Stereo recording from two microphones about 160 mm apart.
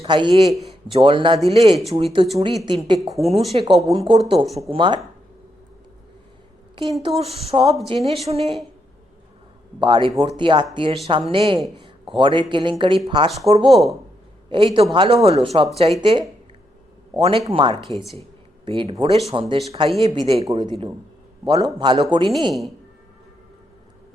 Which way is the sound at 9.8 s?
30° right (ahead or behind).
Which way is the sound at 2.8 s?
35° right (ahead or behind).